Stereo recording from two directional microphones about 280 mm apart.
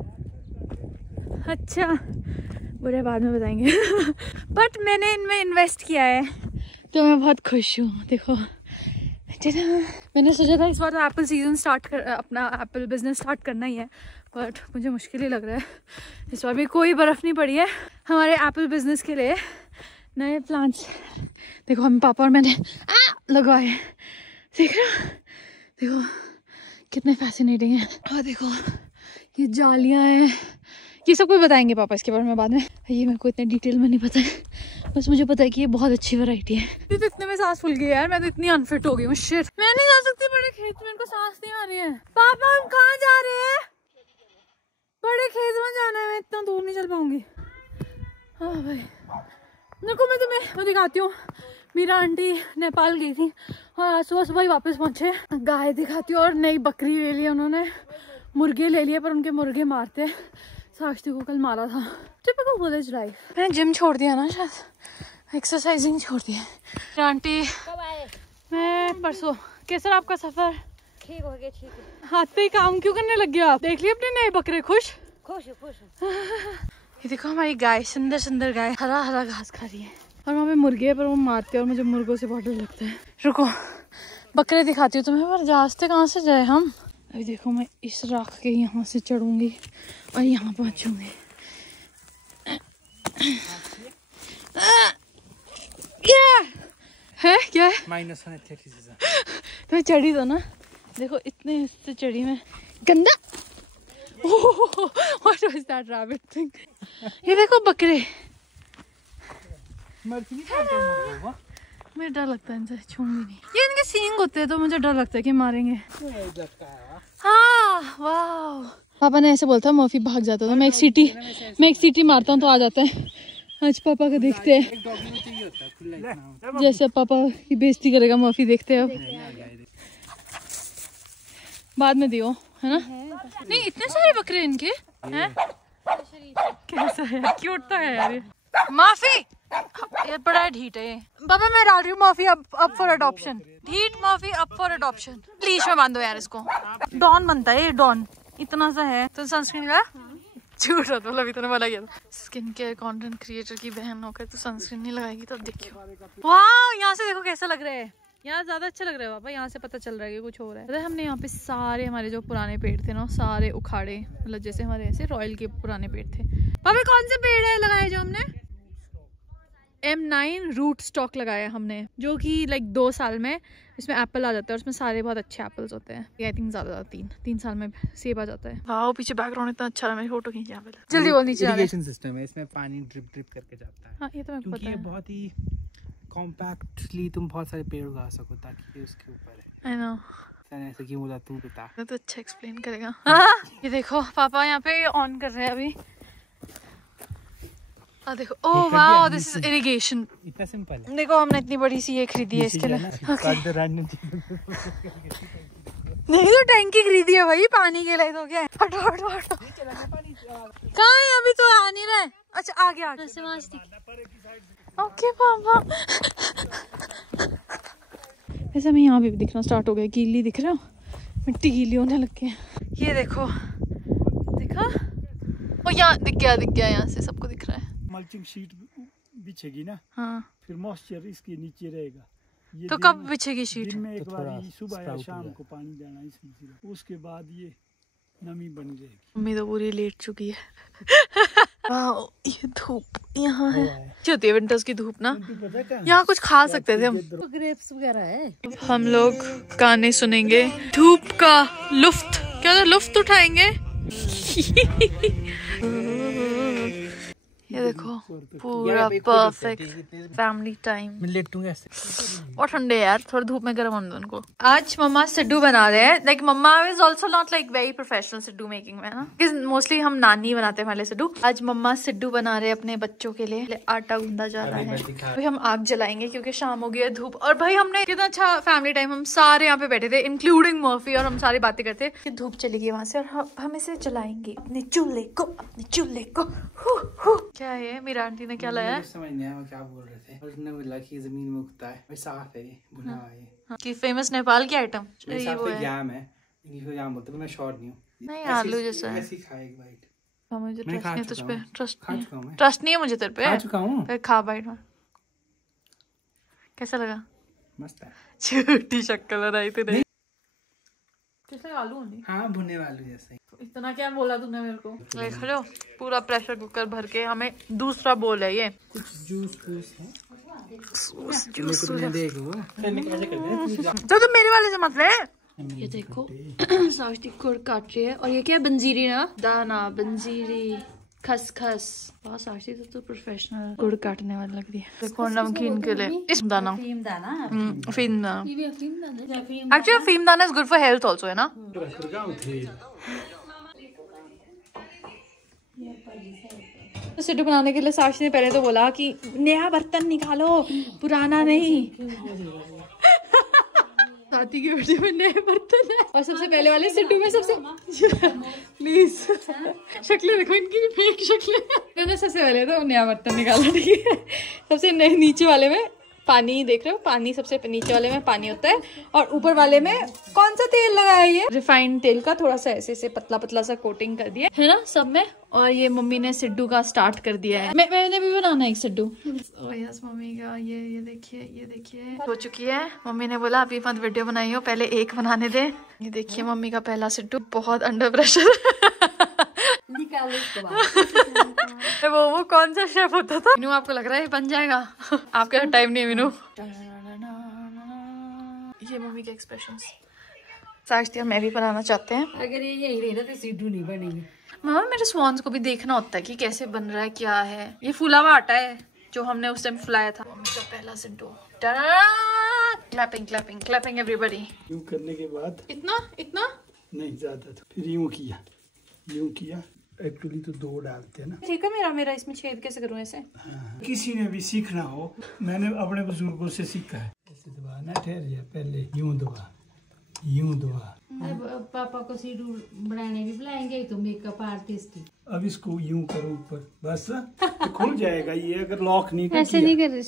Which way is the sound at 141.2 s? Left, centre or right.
Centre.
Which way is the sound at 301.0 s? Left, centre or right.
Centre.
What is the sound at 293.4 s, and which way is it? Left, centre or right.
A woman's voice, centre.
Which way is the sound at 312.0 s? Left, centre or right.
Left.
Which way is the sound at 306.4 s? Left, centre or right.
Centre.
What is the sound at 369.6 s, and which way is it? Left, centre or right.
A woman's voice, centre.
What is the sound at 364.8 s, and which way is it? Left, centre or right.
A woman's voice, centre.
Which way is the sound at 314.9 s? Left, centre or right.
Centre.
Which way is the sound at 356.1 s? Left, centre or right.
Centre.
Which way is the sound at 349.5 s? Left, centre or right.
Centre.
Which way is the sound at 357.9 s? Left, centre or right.
Centre.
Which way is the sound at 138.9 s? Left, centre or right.
Centre.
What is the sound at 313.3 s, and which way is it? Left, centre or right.
Speech, centre.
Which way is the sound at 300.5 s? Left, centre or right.
Centre.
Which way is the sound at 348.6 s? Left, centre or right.
Right.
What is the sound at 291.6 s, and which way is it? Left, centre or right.
A woman's voice, centre.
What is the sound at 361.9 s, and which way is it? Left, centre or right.
A woman's voice, centre.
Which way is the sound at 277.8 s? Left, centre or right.
Centre.